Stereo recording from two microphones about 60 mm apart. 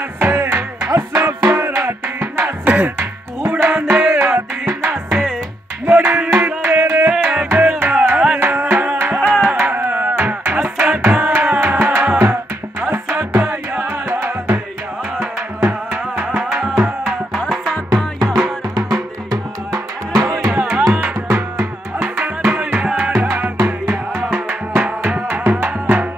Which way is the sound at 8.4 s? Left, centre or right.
Right.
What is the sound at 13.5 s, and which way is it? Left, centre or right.
Music, right.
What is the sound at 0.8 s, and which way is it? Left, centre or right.
Music, right.